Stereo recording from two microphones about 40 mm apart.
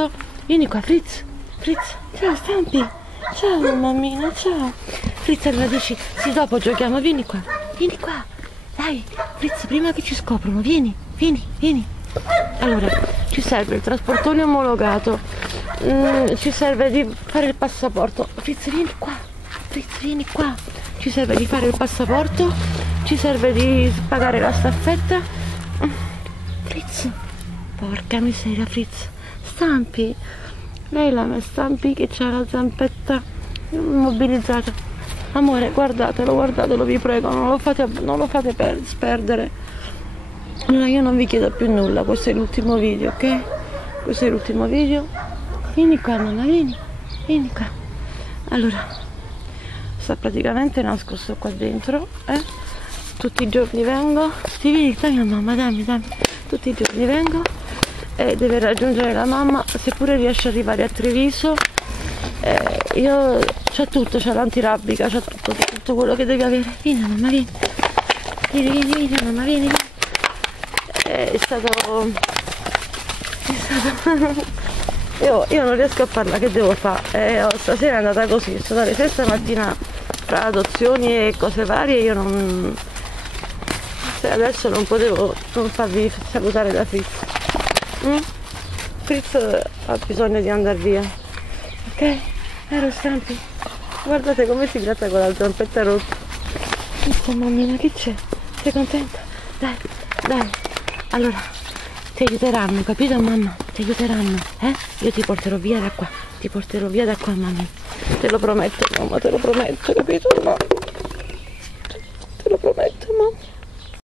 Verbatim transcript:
Vieni qua, Fritz. Fritz, ciao Stampi. Ciao mammina, ciao. Fritz allora dici, sì dopo giochiamo, vieni qua. Vieni qua. Dai, Fritz, prima che ci scoprono, vieni, vieni, vieni. Allora, ci serve il trasportone omologato. Mm, ci serve di fare il passaporto. Fritz, vieni qua. Fritz, vieni qua. Ci serve di fare il passaporto. Ci serve di pagare la staffetta. Fritz. Porca miseria, Fritz. Stampi. Lei la Stampi che c'ha la zampetta immobilizzata. Amore, guardatelo, guardatelo, vi prego, non lo fate, non lo fate per sperdere. Allora io non vi chiedo più nulla, questo è l'ultimo video, ok? Questo è l'ultimo video. Vieni qua, nonna, vieni, vieni qua. Allora, sta praticamente nascosto qua dentro, eh? Tutti i giorni vengo, ti vieni, dai a mamma, dammi, dammi. Tutti i giorni vengo e deve raggiungere la mamma, seppure riesce ad arrivare a Treviso. Eh, io c'è tutto, c'è l'antirabbica, c'è tutto, tutto quello che devi avere. Vieni mamma, vieni, vieni, vieni, vieni mamma, vieni, vieni. Eh, è stato, è stato... io, io non riesco a farla, che devo fare? Eh, oh, stasera è andata così, è stata alle sei stamattina tra adozioni e cose varie, io non... adesso non potevo non farvi salutare da Fritz. Mm? Fritz ha bisogno di andare via, ok? Ero Stampi, guardate come si gratta con la zampetta rotta. Questa mammina, che c'è? Sei contenta? Dai, dai. Allora, ti aiuteranno, capito mamma? Ti aiuteranno, eh? Io ti porterò via da qua, ti porterò via da qua mamma. Te lo prometto mamma, te lo prometto, capito? No. Te lo prometto mamma.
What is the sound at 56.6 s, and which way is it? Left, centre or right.
Speech, left.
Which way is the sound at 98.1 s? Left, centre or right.
Centre.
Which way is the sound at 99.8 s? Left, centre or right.
Centre.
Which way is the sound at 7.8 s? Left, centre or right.
Left.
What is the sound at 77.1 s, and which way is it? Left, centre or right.
Speech, left.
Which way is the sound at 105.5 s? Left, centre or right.
Left.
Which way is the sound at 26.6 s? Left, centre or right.
Centre.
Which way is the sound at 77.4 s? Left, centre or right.
Centre.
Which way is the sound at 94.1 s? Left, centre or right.
Left.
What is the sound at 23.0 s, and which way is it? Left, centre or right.
Speech, centre.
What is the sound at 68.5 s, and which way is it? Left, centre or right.
Speech, centre.